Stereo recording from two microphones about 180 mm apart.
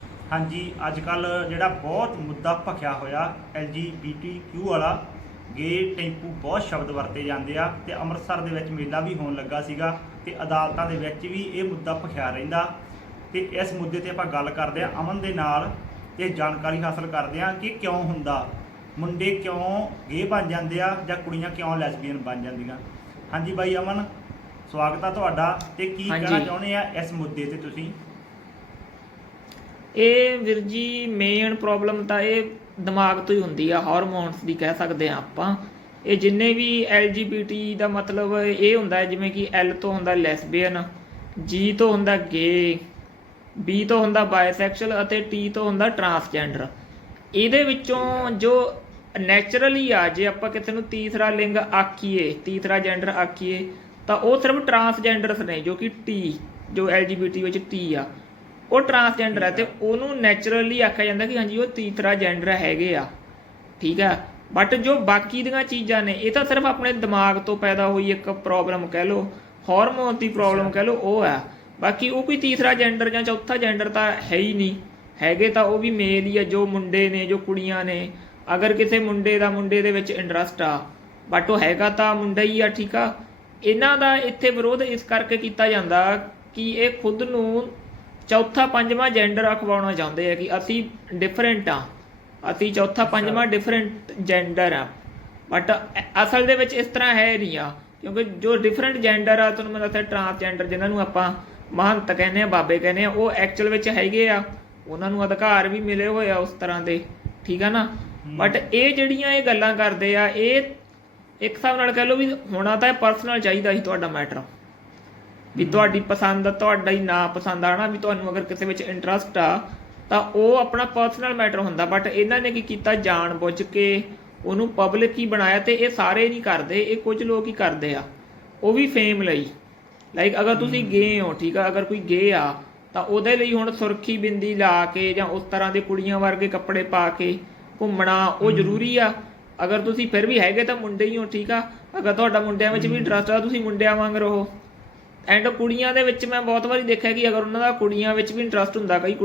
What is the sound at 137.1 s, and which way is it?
A man's voice, 25° right (ahead or behind).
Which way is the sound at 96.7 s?
Centre (ahead or behind).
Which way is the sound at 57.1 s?
25° right (ahead or behind).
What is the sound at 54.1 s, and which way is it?
Speech, 25° right (ahead or behind).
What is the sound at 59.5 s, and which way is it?
Speech, 25° right (ahead or behind).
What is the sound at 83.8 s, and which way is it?
Speech, 25° right (ahead or behind).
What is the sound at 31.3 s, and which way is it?
Speech, 10° right (ahead or behind).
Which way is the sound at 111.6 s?
25° right (ahead or behind).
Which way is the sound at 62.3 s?
5° right (ahead or behind).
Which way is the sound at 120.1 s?
25° right (ahead or behind).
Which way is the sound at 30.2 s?
25° right (ahead or behind).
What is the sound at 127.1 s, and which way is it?
A man's voice, 25° right (ahead or behind).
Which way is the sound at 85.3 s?
25° right (ahead or behind).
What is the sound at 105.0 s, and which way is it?
A man's voice, 25° right (ahead or behind).